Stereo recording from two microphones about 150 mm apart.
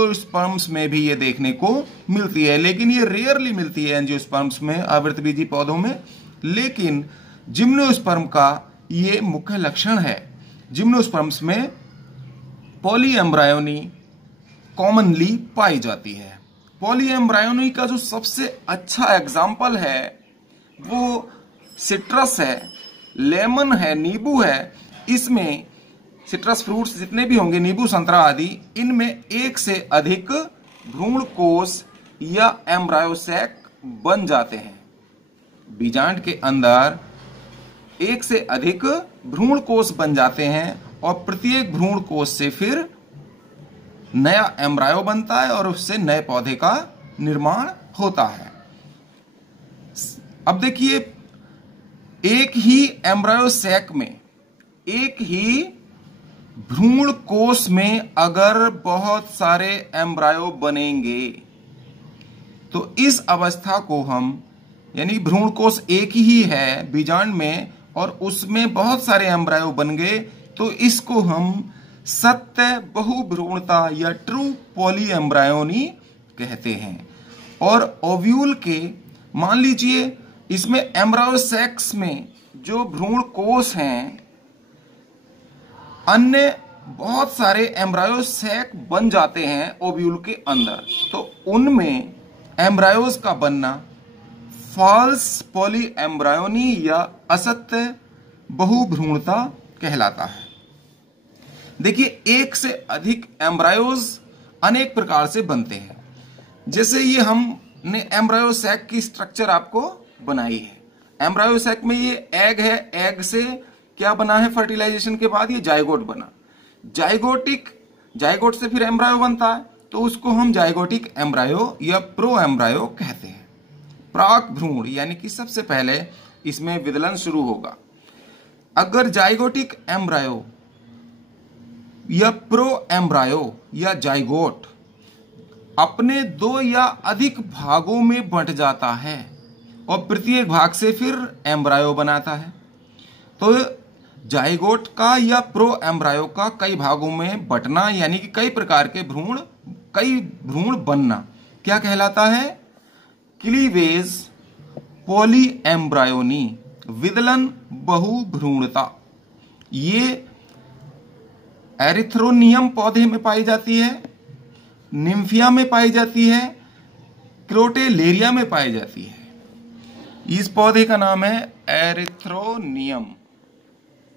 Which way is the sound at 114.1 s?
20° right (ahead or behind).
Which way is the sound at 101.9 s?
25° right (ahead or behind).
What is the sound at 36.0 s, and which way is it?
Speech, 15° right (ahead or behind).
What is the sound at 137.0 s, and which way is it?
Speech, 25° right (ahead or behind).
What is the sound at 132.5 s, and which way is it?
Speech, 25° right (ahead or behind).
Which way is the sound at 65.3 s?
15° right (ahead or behind).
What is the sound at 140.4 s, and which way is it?
Speech, 30° right (ahead or behind).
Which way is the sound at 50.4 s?
20° right (ahead or behind).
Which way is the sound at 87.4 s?
20° right (ahead or behind).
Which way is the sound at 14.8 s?
15° right (ahead or behind).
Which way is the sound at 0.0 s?
15° right (ahead or behind).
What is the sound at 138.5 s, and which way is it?
Speech, 20° right (ahead or behind).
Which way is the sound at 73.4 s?
15° right (ahead or behind).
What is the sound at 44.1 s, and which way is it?
Speech, 20° right (ahead or behind).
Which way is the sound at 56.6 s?
15° right (ahead or behind).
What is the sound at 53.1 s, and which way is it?
Speech, 20° right (ahead or behind).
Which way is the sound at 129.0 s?
20° right (ahead or behind).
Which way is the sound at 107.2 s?
20° right (ahead or behind).